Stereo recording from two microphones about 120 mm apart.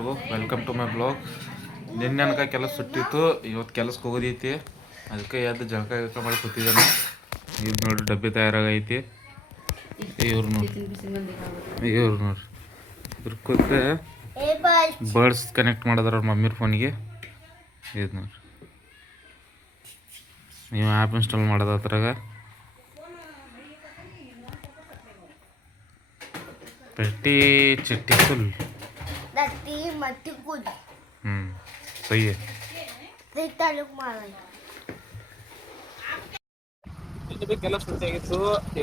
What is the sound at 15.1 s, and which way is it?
Speech, 25° right (ahead or behind).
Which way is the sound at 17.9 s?
20° right (ahead or behind).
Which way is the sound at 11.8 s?
25° right (ahead or behind).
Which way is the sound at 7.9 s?
15° right (ahead or behind).